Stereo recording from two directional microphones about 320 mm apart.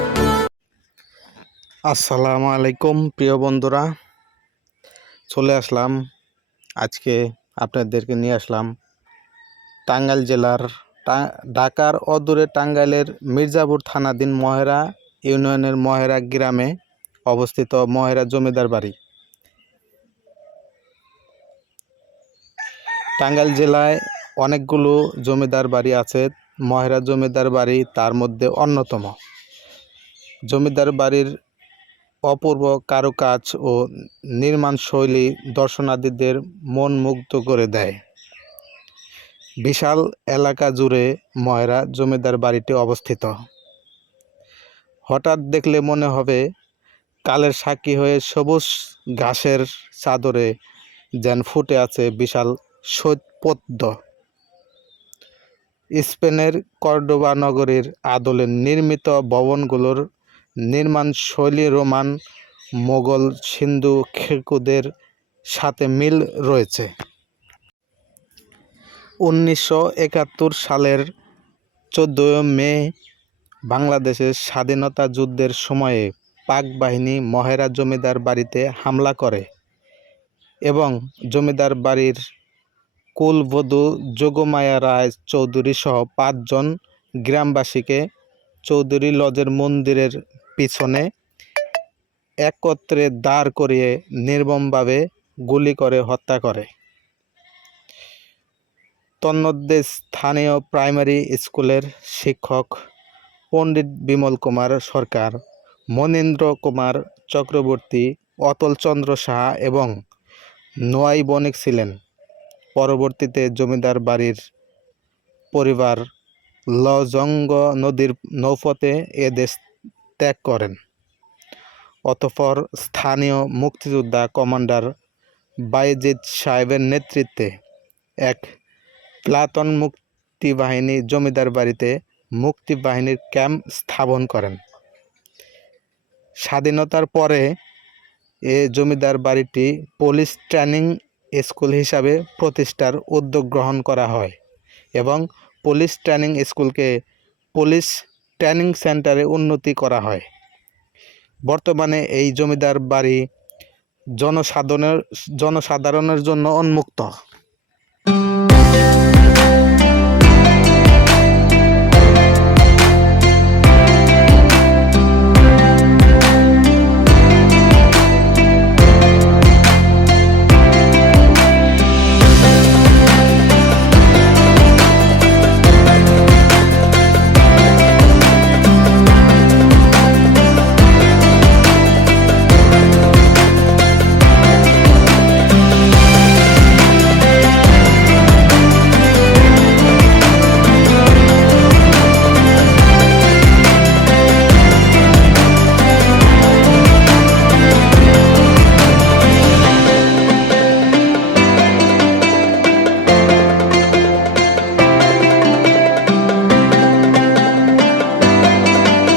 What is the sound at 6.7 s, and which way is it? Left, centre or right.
Speech, centre.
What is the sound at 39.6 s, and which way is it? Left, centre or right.
Speech, centre.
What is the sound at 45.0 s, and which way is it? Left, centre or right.
Speech, right.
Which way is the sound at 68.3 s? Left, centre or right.
Centre.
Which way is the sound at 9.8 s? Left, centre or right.
Centre.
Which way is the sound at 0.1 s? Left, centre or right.
Centre.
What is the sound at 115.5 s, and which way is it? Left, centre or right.
A man's voice, right.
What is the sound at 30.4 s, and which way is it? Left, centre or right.
Speech, centre.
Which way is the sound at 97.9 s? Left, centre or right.
Right.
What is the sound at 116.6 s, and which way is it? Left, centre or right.
Speech, right.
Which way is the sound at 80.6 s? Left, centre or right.
Right.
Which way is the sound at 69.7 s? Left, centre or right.
Centre.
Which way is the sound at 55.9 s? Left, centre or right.
Right.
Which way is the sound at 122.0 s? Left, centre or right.
Right.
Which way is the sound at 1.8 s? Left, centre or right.
Right.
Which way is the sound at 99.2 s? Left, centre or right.
Centre.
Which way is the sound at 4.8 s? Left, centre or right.
Centre.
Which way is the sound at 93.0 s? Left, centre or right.
Right.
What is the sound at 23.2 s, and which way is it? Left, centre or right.
Speech, centre.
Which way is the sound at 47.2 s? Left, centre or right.
Right.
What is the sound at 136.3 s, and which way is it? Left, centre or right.
Speech, right.